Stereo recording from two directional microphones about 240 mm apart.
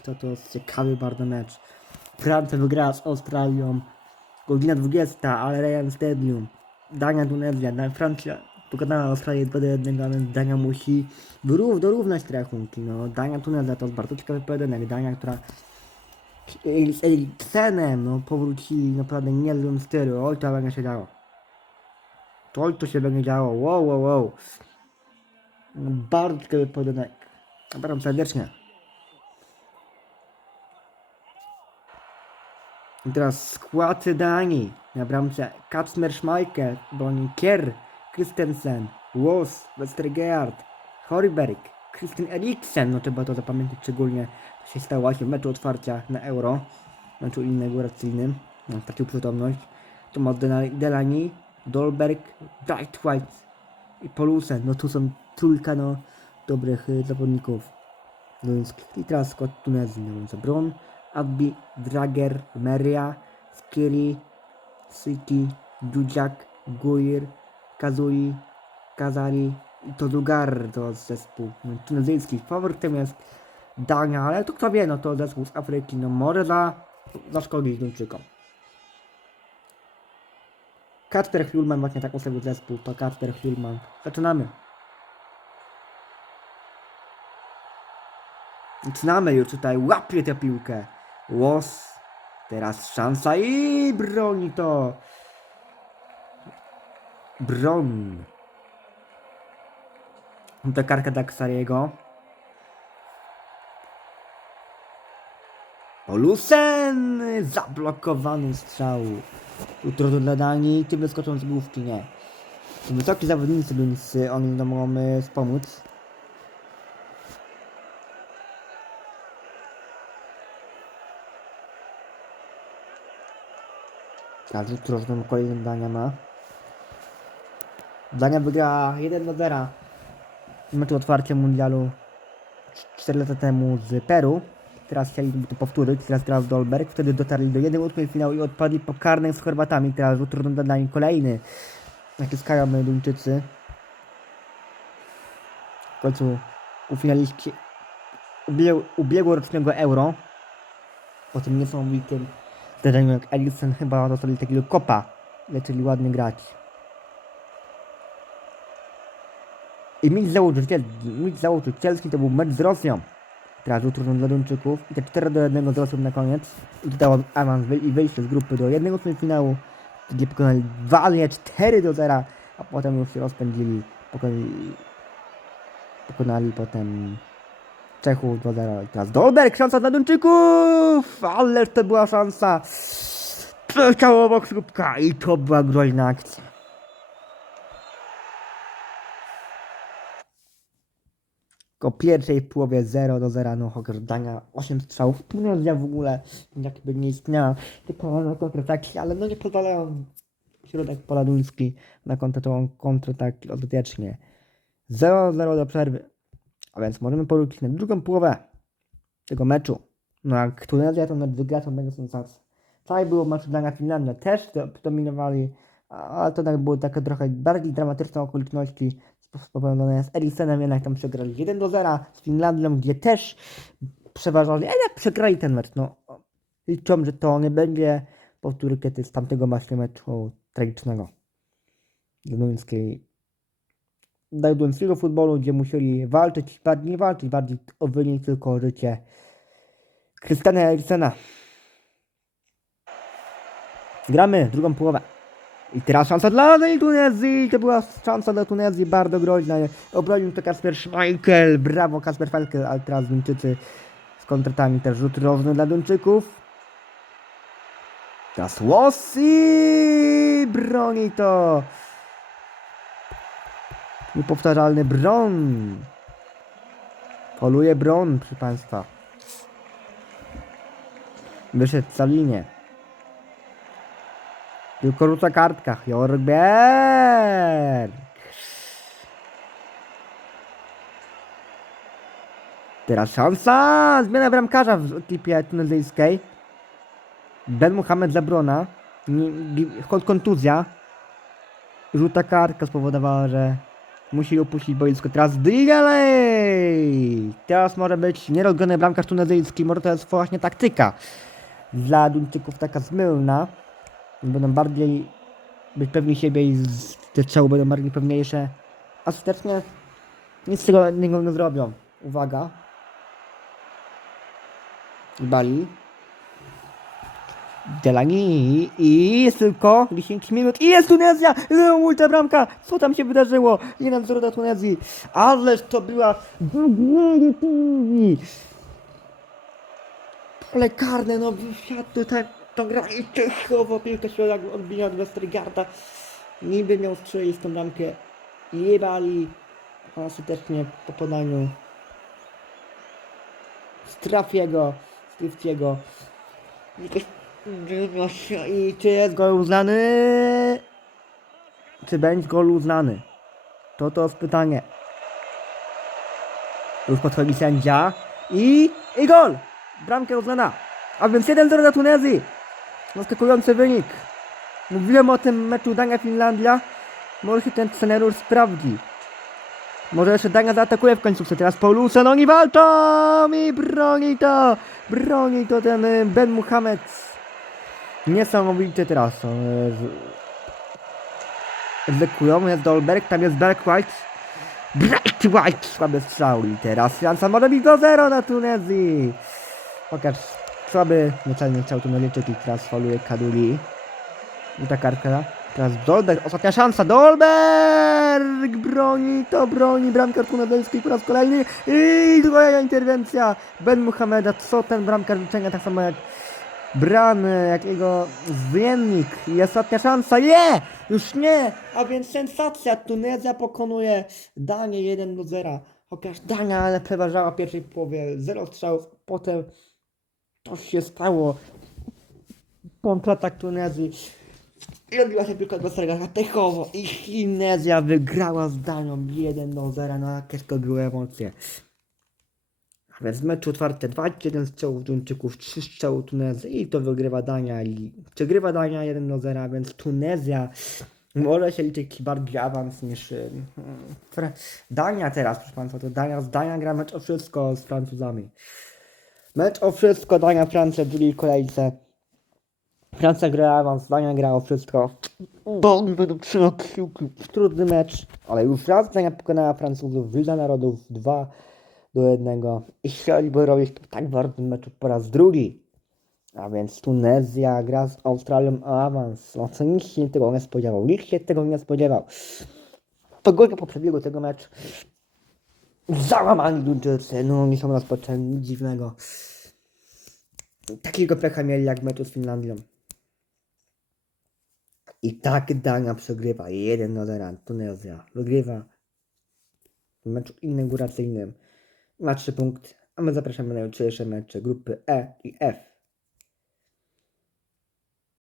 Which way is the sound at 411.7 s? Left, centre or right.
Left.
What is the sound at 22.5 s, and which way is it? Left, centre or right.
Speech, centre.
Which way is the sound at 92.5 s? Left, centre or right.
Centre.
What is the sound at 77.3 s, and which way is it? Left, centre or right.
Speech, centre.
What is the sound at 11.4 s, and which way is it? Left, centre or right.
Speech, centre.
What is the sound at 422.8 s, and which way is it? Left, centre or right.
Speech, centre.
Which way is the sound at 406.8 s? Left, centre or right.
Centre.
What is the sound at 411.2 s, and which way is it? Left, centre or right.
Speech, centre.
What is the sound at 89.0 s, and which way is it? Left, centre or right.
Speech, centre.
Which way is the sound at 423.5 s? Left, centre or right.
Centre.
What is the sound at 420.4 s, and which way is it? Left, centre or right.
Speech, left.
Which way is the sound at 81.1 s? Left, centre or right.
Centre.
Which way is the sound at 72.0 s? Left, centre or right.
Centre.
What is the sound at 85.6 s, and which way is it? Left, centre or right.
Vehicle, centre.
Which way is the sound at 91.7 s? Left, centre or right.
Centre.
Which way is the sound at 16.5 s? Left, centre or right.
Centre.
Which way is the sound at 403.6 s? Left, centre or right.
Centre.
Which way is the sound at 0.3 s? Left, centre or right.
Centre.